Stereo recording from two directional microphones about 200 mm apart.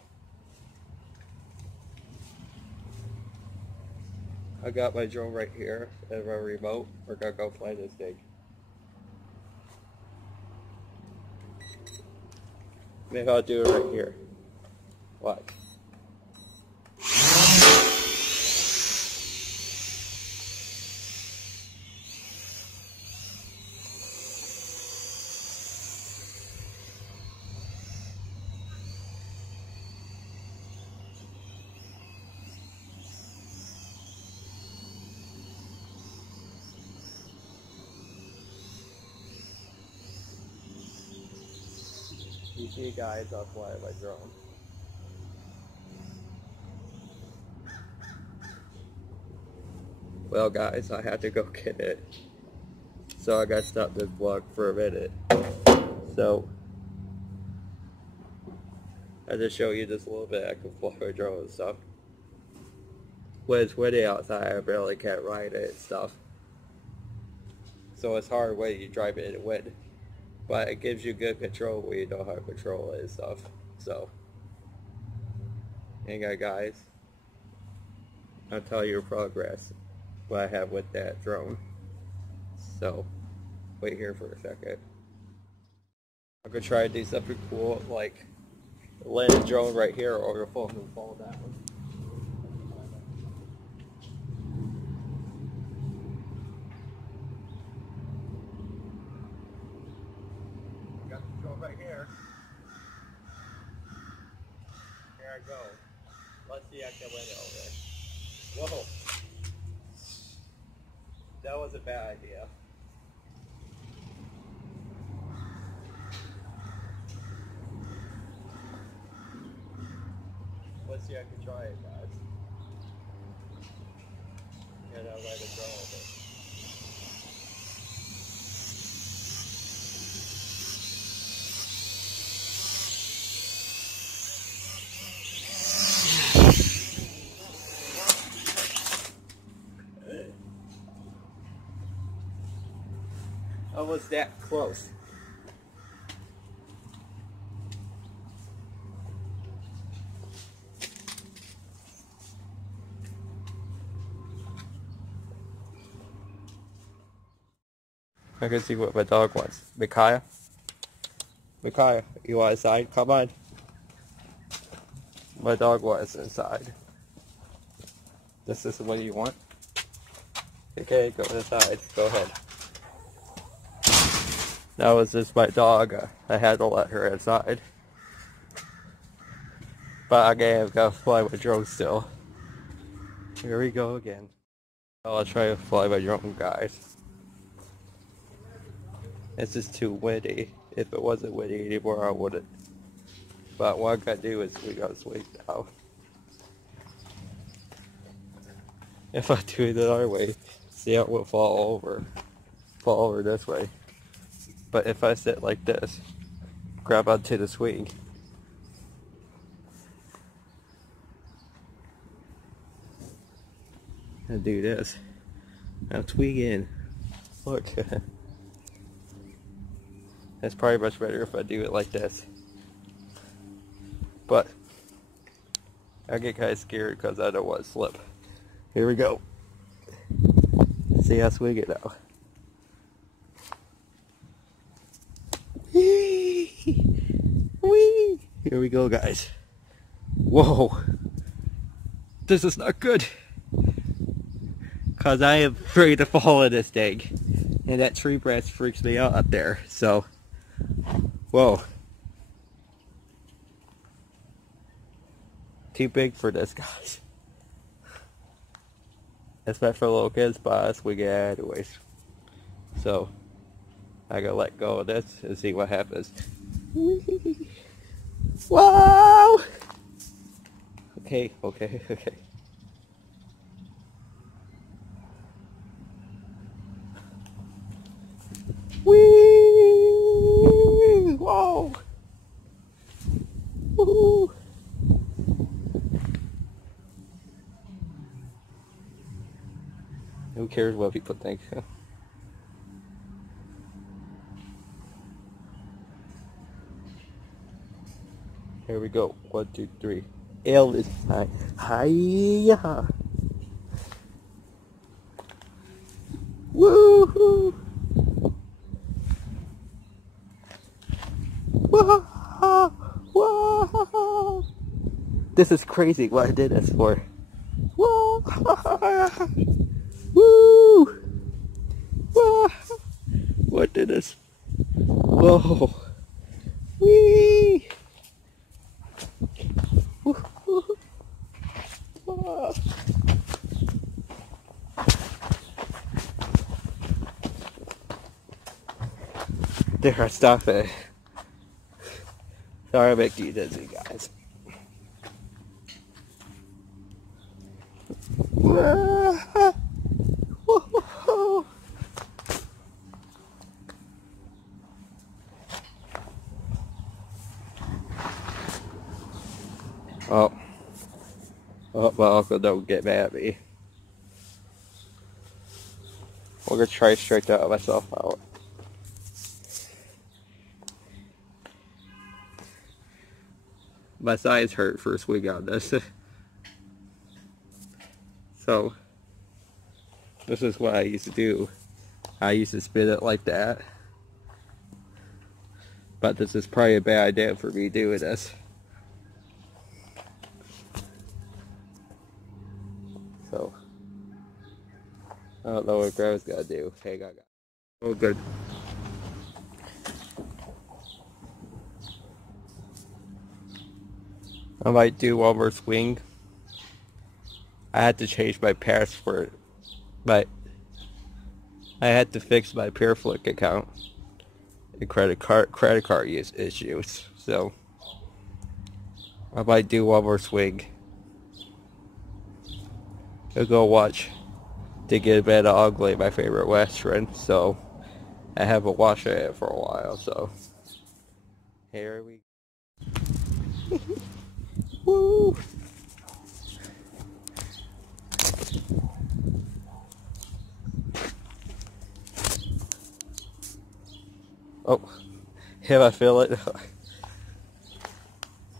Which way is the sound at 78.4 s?
10° right (ahead or behind).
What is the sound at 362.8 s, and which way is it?
Speech, 15° right (ahead or behind).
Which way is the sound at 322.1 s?
Centre (ahead or behind).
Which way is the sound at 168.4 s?
25° right (ahead or behind).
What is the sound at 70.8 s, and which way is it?
Speech, centre (ahead or behind).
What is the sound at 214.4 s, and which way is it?
Speech, 5° right (ahead or behind).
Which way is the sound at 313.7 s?
25° right (ahead or behind).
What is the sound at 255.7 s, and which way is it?
Speech, 10° left (ahead or behind).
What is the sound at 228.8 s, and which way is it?
Speech, 15° right (ahead or behind).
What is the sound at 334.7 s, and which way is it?
Walk, 25° left (ahead or behind).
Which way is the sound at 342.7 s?
Centre (ahead or behind).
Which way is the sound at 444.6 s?
Centre (ahead or behind).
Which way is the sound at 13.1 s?
Centre (ahead or behind).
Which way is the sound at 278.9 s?
Centre (ahead or behind).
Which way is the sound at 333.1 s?
35° left (ahead or behind).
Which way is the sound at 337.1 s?
40° left (ahead or behind).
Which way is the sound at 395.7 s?
5° right (ahead or behind).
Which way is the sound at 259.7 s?
10° left (ahead or behind).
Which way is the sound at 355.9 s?
15° left (ahead or behind).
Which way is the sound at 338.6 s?
20° left (ahead or behind).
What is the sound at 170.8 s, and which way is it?
Speech, 25° right (ahead or behind).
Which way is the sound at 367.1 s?
5° left (ahead or behind).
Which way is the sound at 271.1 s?
5° right (ahead or behind).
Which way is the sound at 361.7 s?
25° right (ahead or behind).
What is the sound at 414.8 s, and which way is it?
Speech, centre (ahead or behind).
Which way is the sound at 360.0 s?
5° right (ahead or behind).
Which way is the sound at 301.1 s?
20° right (ahead or behind).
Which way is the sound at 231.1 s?
20° right (ahead or behind).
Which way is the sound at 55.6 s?
25° right (ahead or behind).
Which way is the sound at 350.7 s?
5° right (ahead or behind).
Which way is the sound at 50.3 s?
Centre (ahead or behind).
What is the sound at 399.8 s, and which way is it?
Boat, 15° left (ahead or behind).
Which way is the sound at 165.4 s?
25° right (ahead or behind).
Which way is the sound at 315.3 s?
10° right (ahead or behind).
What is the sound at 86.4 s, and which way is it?
Speech, centre (ahead or behind).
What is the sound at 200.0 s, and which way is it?
Speech, 25° right (ahead or behind).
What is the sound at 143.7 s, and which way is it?
Speech, centre (ahead or behind).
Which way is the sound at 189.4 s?
5° right (ahead or behind).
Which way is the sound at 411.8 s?
Centre (ahead or behind).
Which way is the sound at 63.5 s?
5° right (ahead or behind).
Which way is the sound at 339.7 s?
5° right (ahead or behind).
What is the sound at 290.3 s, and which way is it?
Speech, 5° right (ahead or behind).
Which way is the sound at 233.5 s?
Centre (ahead or behind).